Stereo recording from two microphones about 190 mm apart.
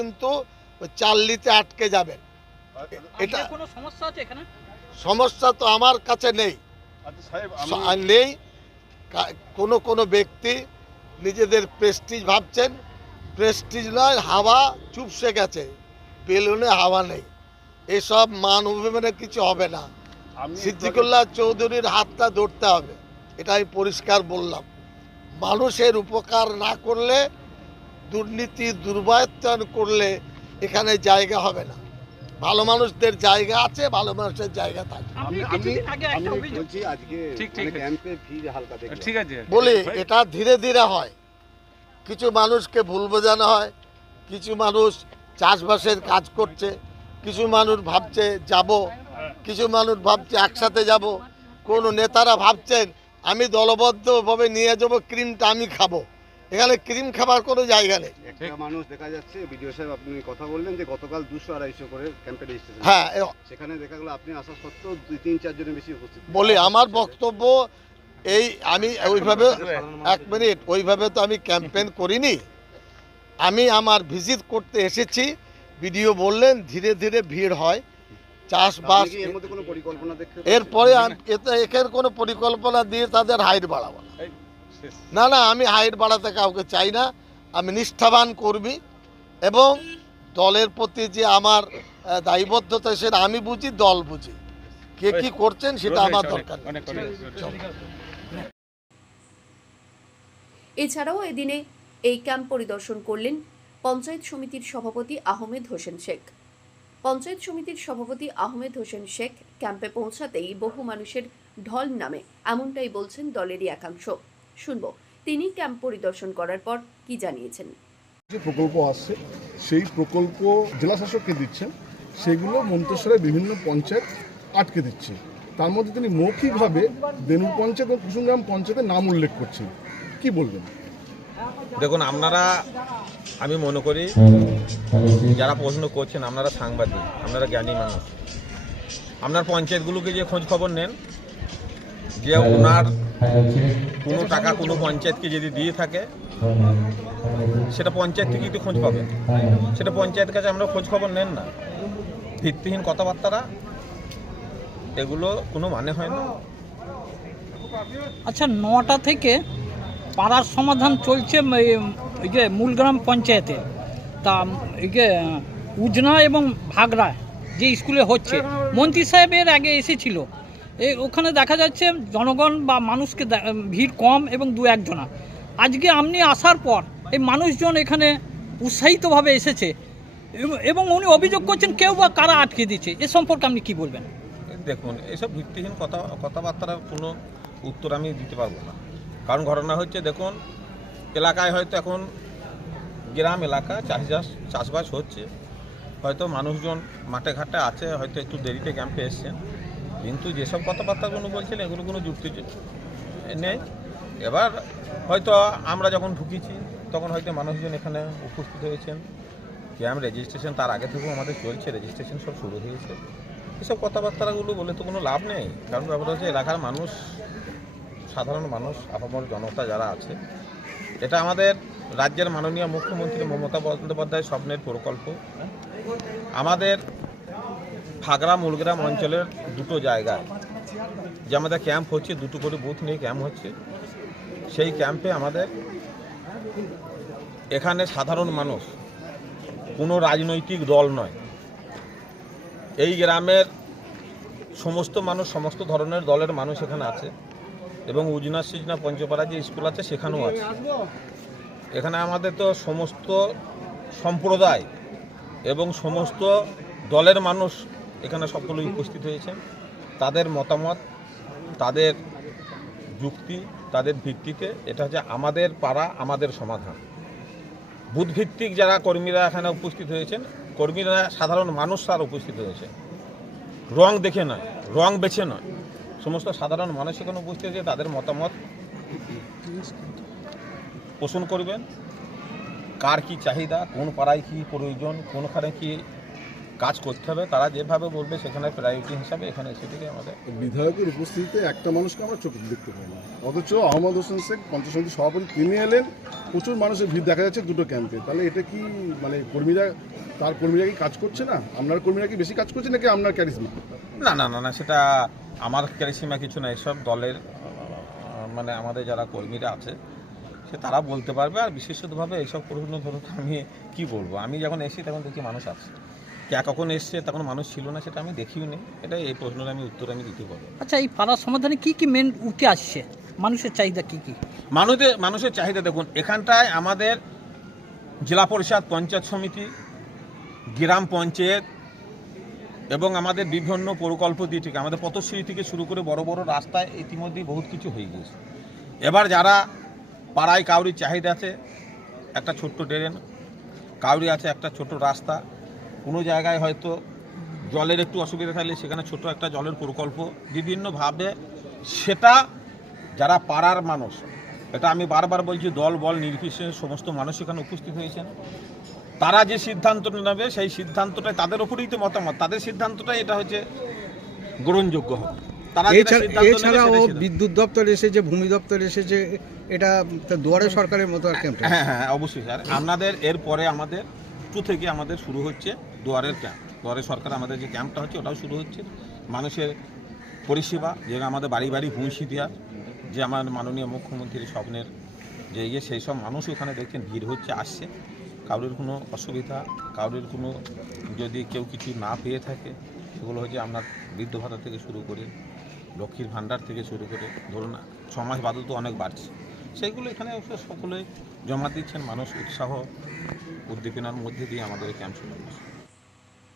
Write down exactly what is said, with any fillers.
কিন্তু চাল্লিতে আটকে যাবেন। এটা কোনো সমস্যা আছে এখানে? সমস্যা তো আমার কাছে নেই নেই কোনো কোনো ব্যক্তি নিজেদের প্রেস্টিজ ভাবছেন, প্রেস্টিজ নয়, হাওয়া চুপসে গেছে, বেলুনে হাওয়া নেই, এসব মান অভিমানে কিছু হবে না। সিদ্দিকুল্লাহ চৌধুরীর হাতটা ধরতে হবে, এটা আমি পরিষ্কার বললাম। মানুষের উপকার না করলে, দুর্নীতি দুর্বৃত্তায়ন করলে এখানে জায়গা হবে না। ভালো মানুষদের জায়গা আছে, ভালো মানুষের জায়গা থাকে। বলি এটা ধীরে ধীরে হয়, কিছু মানুষকে ভুল বোঝানো হয়, কিছু মানুষ চাষবাসের কাজ করছে, কিছু মানুষ ভাবছে যাব, কিছু মানুষ ভাবছে একসাথে যাব, কোন নেতারা ভাবছেন আমি দলবদ্ধভাবে নিয়ে যাবো, ক্রিমটা আমি খাবো। এখানে ক্রিম খাবার কোনো জায়গা নেই। একটা মানুষ দেখা যাচ্ছে, বিডিও সাহেব আপনি কথা বললেন যে গতকাল দুশো আড়াইশো করে ক্যাম্পে রেজিস্ট্রেশন, হ্যাঁ সেখানে দেখা গেল আপনি আসা সত্ত্বেও দুই তিন চারজনের বেশি উপস্থিত। বলি আমার বক্তব্য এই, আমি ওইভাবে এক মিনিট ওইভাবে তো আমি ক্যাম্পেইন করিনি, আমি আমার ভিজিট করতে এসেছি। ভিডিও বললেন ধীরে ধীরে ভিড় হয়, চাষবাস এরপরে একের কোনো পরিকল্পনা দিয়ে তাদের হাইট বাড়াবো না, না আমি হাইট বাড়াতে কাউকে চাই না। আমি নিষ্ঠাবান কর্মী এবং দলের প্রতি যে আমার দায়বদ্ধতা সেটা আমি বুঝি, দল বুঝি, কে কি করছেন সেটা আমার দরকার। এছাড়াও এদিনে এই ক্যাম্প পরিদর্শন করলেন পঞ্চায়েত সমিতির সভাপতি আহমেদ হোসেন শেখ। পঞ্চায়েত সমিতির সভাপতি আহমেদ হোসেন শেখ ক্যাম্পে পৌঁছাতেই বহু মানুষের ঢল নামে, এমনটাই বলছেন দলেরই একাংশ। শুনবো তিনি ক্যাম্প পরিদর্শন করার পর কি জানিয়েছেন। যে প্রকল্প আসছে সেই প্রকল্প জেলা শাসককে দিচ্ছেন, সেগুলো মন্তেশ্বরের বিভিন্ন পঞ্চায়েত আটকে দিচ্ছে। তার মধ্যে তিনি মৌখিকভাবে বেনুর পঞ্চায়েত ও কুসুমগ্রাম পঞ্চায়েতের নাম উল্লেখ করছেন, কি বলবেন? দেখুন, আপনারা আমি মনে করি যারা প্রশ্ন করছেন আপনারা সাংবাদিক, আপনারা জ্ঞানী মানুষ, আপনার পঞ্চায়েতগুলোকে যে খোঁজ খবর নেন, যে ওনার কোনো টাকা কোনো পঞ্চায়েতকে যদি দিয়ে থাকে সেটা পঞ্চায়েত থেকে যদি খোঁজ পাবেন, সেটা পঞ্চায়েতের কাছে আমরা খোঁজ খবর নেন না। ভিত্তিহীন কথাবার্তারা এগুলো কোনো মানে হয় না। আচ্ছা, নটা থেকে পাড়ার সমাধান চলছে এই যে মূলগ্রাম পঞ্চায়েতে, তা এই যে উজনা এবং ভাগড়া যে স্কুলে হচ্ছে, মন্ত্রী সাহেবের আগে এসেছিল, এই ওখানে দেখা যাচ্ছে জনগণ বা মানুষকে ভিড় কম এবং দু একজনা। আজকে আপনি আসার পর এই মানুষজন এখানে উৎসাহিতভাবে এসেছে এবং উনি অভিযোগ করছেন কেউ বা কারা আটকে দিচ্ছে, এ সম্পর্কে আপনি কি বলবেন? দেখুন, এসব ভিত্তিহীন কথা কথাবার্তার কোনো উত্তর আমি দিতে পারবো না। কারণ ঘটনা হচ্ছে, দেখুন এলাকায় হয়তো এখন গ্রাম এলাকা চাষবাস চাষবাস হচ্ছে, হয়তো মানুষজন মাঠে ঘাটে আছে, হয়তো একটু দেরিতে ক্যাম্পে এসছেন, কিন্তু যেসব কথাবার্তাগুলো বলছিলেন এগুলো কোনো যুক্তি নেই। এবার হয়তো আমরা যখন ঢুকেছি তখন হয়তো মানুষজন এখানে উপস্থিত হয়েছেন, ক্যাম্প রেজিস্ট্রেশন তার আগে থেকেও আমাদের চলছে, রেজিস্ট্রেশন সব শুরু হয়েছে। এসব কথাবার্তাগুলো বলে তো কোনো লাভ নেই, কারণ ব্যাপারটা হচ্ছে এলাকার মানুষ, সাধারণ মানুষ, আপামর জনতা যারা আছে, এটা আমাদের রাজ্যের মাননীয় মুখ্যমন্ত্রী মমতা বন্দ্যোপাধ্যায়ের স্বপ্নের প্রকল্প। আমাদের ফাগড়া মূলগ্রাম অঞ্চলের দুটো জায়গায় যে আমাদের ক্যাম্প হচ্ছে, দুটো করে বুথ নিয়ে ক্যাম্প হচ্ছে, সেই ক্যাম্পে আমাদের এখানে সাধারণ মানুষ, কোনো রাজনৈতিক দল নয়, এই গ্রামের সমস্ত মানুষ, সমস্ত ধরনের দলের মানুষ এখানে আছে এবং উজনা সিজনা পঞ্চপাড়া যে স্কুল আছে সেখানেও আছে। এখানে আমাদের তো সমস্ত সম্প্রদায় এবং সমস্ত দলের মানুষ এখানে সকলেই উপস্থিত হয়েছেন। তাদের মতামত, তাদের যুক্তি, তাদের ভিত্তিতে এটা হচ্ছে আমাদের পাড়া আমাদের সমাধান। বুথভিত্তিক যারা কর্মীরা এখানে উপস্থিত হয়েছেন, কর্মীরা সাধারণ মানুষ আর উপস্থিত হয়েছে, রং দেখে নয়, রং বেছে নয়, সমস্ত সাধারণ মানুষ এখানে উপস্থিত হয়েছে। তাদের মতামত পোষণ করবেন, কার কি চাহিদা, কোন পাড়ায় কি প্রয়োজন, কোনখানে কি কাজ করতে হবে, তারা যেভাবে বলবে সেখানে প্রায়োরিটি হিসাবে এখানে সেটিকে আমাদের বিধায়কের উপস্থিতিতে একটা মানুষকে আমরা চোখে দেখতে পাই না, অথচ আহমদ হোসেন শেখ পঞ্চায়েত সমিতির সভাপতি তিনি এলেন, প্রচুর মানুষের ভিড় দেখা যাচ্ছে দুটো ক্যাম্পে। তাহলে এটা কি মানে কর্মীরা, তার কর্মীরা কি কাজ করছে না, আপনার কর্মীরা কি বেশি কাজ করছে নাকি আপনার ক্যারিজমা? না না না না সেটা আমার ক্যারিজমা কিছু না, এসব দলের মানে আমাদের যারা কর্মীরা আছে সে তারা বলতে পারবে। আর বিশেষতভাবে এইসব প্রশ্ন ধরুন আমি কি বলবো, আমি যখন এসেছি তখন দেখি মানুষ আছে, কে কখন এসছে তখন মানুষ ছিল না সেটা আমি দেখিও নি, এটা এই প্রশ্নের আমি উত্তর আমি দিতে পারবো। আচ্ছা, এই পাড়ার সমাধানে কি কি মেন উঠে আসছে, মানুষের চাহিদা কি কি? মানুষের মানুষের চাহিদা দেখুন, এখানটায় আমাদের জেলা পরিষদ, পঞ্চায়েত সমিতি, গ্রাম পঞ্চায়েত এবং আমাদের বিভিন্ন প্রকল্প দিয়ে ঠিক আমাদের পথশ্রী থেকে শুরু করে বড় বড় রাস্তায় ইতিমধ্যেই বহুত কিছু হয়ে গেছে। এবার যারা পাড়ায় কাউরির চাহিদা আছে একটা ছোট্ট ড্রেন, কাউরি আছে একটা ছোট রাস্তা, কোনো জায়গায় হয়তো জলের একটু অসুবিধা থাকলে সেখানে ছোট একটা জলের প্রকল্প বিভিন্নভাবে, সেটা যারা পাড়ার মানুষ, এটা আমি বারবার বলছি দল বল নির্বিশেষে সমস্ত মানুষ এখানে উপস্থিত হয়েছেন, তারা যে সিদ্ধান্তটা নেবে সেই সিদ্ধান্তটাই তাদের ওপরেই তো মতামত, তাদের সিদ্ধান্তটাই এটা হচ্ছে গ্রহণযোগ্য হবে। তারা এছাড়াও বিদ্যুৎ দপ্তর এসেছে, ভূমি দপ্তর এসেছে, এটা দুয়ারে সরকারের মতো আর ক্যাম্প। হ্যাঁ হ্যাঁ অবশ্যই স্যার, আপনাদের এরপরে আমাদের টু থেকে আমাদের শুরু হচ্ছে দুয়ারের ক্যাম্প, দুয়ারে সরকার আমাদের যে ক্যাম্পটা হচ্ছে ওটাও শুরু হচ্ছে। মানুষের পরিষেবা যে আমাদের বাড়ি বাড়ি পৌঁছে দেওয়ার যে আমার মাননীয় মুখ্যমন্ত্রীর স্বপ্নের যে ইয়ে, সেই সব মানুষ ওখানে দেখছেন ভিড় হচ্ছে, আসছে। কারোর কোনো অসুবিধা, কারোর কোনো যদি কেউ কিছু না পেয়ে থাকে সেগুলো হচ্ছে আপনার বৃদ্ধ ভাতা থেকে শুরু করে লক্ষ্মীর ভাণ্ডার থেকে শুরু করে ধরুন সমাজ বাদও তো অনেক বাড়ছে, সেইগুলো এখানে সকলে জমা দিচ্ছেন। মানুষ উৎসাহ উদ্দীপনার মধ্যে দিয়ে আমাদের ক্যাম্প শুরু হচ্ছে।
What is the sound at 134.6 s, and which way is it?
Speech, 40° left (ahead or behind).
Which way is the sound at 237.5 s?
Centre (ahead or behind).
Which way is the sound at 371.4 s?
Centre (ahead or behind).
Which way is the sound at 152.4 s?
10° left (ahead or behind).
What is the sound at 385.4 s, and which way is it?
Speech, centre (ahead or behind).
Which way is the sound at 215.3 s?
5° left (ahead or behind).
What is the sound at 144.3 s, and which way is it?
A man's voice, centre (ahead or behind).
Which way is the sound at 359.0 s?
5° left (ahead or behind).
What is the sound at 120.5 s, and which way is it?
Speech, 45° left (ahead or behind).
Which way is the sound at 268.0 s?
5° left (ahead or behind).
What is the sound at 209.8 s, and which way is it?
Speech, 5° left (ahead or behind).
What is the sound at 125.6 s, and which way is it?
Speech, 55° left (ahead or behind).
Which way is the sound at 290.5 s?
60° left (ahead or behind).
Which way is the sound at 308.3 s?
10° left (ahead or behind).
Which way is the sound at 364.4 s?
5° left (ahead or behind).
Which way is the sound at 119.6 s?
50° left (ahead or behind).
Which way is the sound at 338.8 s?
Centre (ahead or behind).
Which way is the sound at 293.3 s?
55° left (ahead or behind).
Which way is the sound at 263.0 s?
5° left (ahead or behind).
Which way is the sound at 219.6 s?
5° left (ahead or behind).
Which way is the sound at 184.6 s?
5° left (ahead or behind).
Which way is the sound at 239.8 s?
5° left (ahead or behind).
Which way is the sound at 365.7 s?
60° right (ahead or behind).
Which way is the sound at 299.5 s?
55° left (ahead or behind).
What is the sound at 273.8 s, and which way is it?
A man's voice, 5° left (ahead or behind).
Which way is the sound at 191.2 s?
Centre (ahead or behind).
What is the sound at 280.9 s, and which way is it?
Speech, 5° left (ahead or behind).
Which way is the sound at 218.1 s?
10° left (ahead or behind).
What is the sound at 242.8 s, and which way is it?
A man's voice, centre (ahead or behind).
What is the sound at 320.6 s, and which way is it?
A man's voice, 5° right (ahead or behind).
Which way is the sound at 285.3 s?
5° left (ahead or behind).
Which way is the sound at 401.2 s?
5° right (ahead or behind).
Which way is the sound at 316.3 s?
5° left (ahead or behind).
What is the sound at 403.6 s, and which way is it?
Speech, 5° left (ahead or behind).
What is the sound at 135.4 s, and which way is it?
A man's voice, centre (ahead or behind).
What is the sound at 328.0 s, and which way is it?
A man's voice, 5° left (ahead or behind).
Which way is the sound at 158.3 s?
5° right (ahead or behind).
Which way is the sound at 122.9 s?
55° left (ahead or behind).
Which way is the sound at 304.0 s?
10° left (ahead or behind).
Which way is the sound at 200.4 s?
5° left (ahead or behind).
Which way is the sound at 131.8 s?
10° left (ahead or behind).